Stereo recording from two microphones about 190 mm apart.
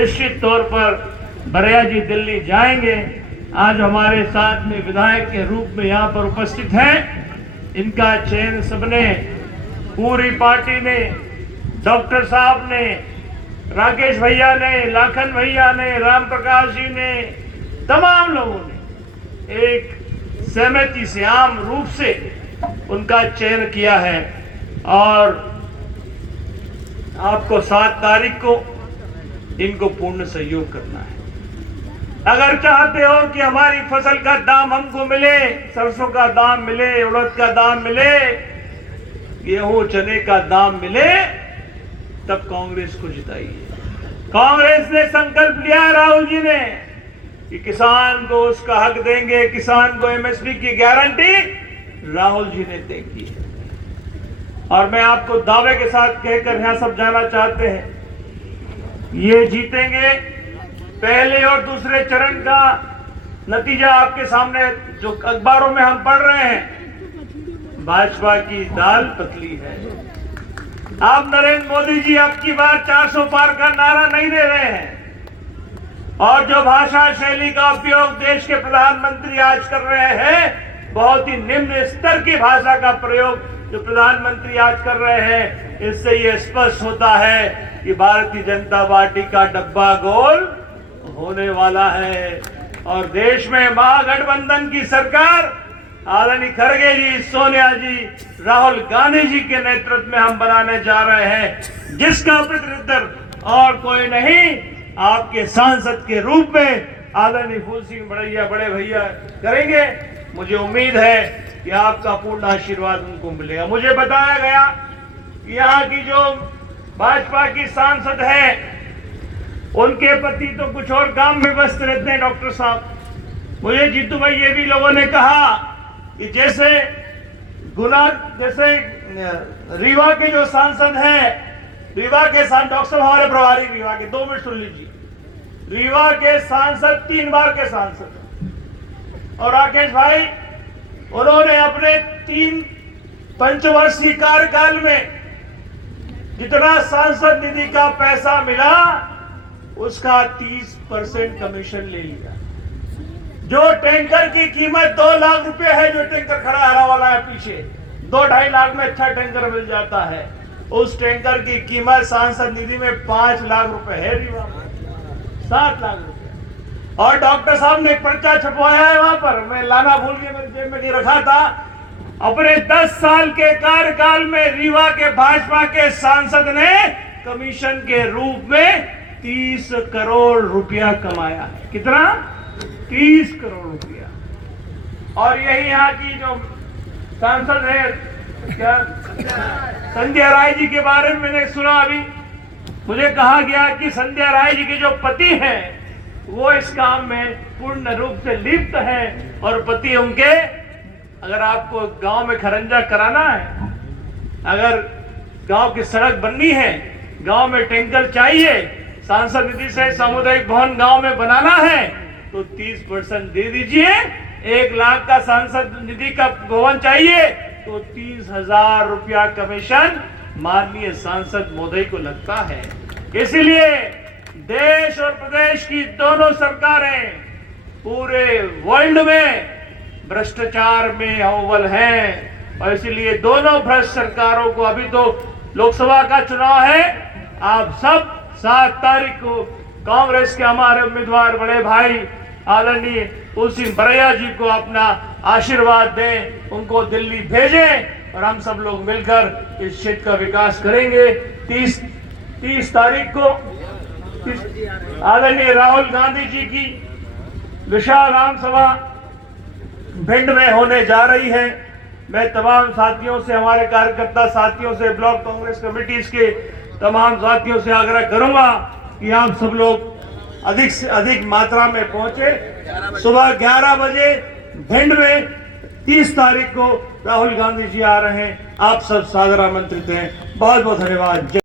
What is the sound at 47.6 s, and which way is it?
Speech, centre (ahead or behind).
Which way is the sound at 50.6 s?
10° left (ahead or behind).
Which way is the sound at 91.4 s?
10° left (ahead or behind).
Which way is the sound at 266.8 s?
10° left (ahead or behind).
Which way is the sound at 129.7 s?
20° left (ahead or behind).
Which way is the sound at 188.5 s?
60° right (ahead or behind).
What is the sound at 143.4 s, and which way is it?
A man's voice, 20° left (ahead or behind).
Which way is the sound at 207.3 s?
5° left (ahead or behind).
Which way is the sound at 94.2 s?
10° left (ahead or behind).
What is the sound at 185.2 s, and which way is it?
A man's voice, 15° right (ahead or behind).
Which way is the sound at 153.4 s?
20° left (ahead or behind).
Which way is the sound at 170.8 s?
20° left (ahead or behind).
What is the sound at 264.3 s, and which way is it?
A man's voice, 5° right (ahead or behind).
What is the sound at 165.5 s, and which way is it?
A man's voice, 20° left (ahead or behind).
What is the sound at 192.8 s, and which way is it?
A man's voice, 10° left (ahead or behind).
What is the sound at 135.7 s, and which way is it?
A man's voice, 20° left (ahead or behind).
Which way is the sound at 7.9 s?
Centre (ahead or behind).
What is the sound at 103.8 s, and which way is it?
A man's voice, 10° left (ahead or behind).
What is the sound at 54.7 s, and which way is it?
A man's voice, 10° left (ahead or behind).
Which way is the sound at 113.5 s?
10° right (ahead or behind).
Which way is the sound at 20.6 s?
Centre (ahead or behind).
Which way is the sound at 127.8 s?
20° left (ahead or behind).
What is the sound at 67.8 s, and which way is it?
A man's voice, 10° left (ahead or behind).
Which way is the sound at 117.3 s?
5° right (ahead or behind).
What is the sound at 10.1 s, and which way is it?
A man's voice, centre (ahead or behind).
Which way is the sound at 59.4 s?
10° left (ahead or behind).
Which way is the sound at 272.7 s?
10° right (ahead or behind).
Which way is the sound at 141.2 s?
20° left (ahead or behind).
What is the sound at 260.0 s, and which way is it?
A man's voice, 10° right (ahead or behind).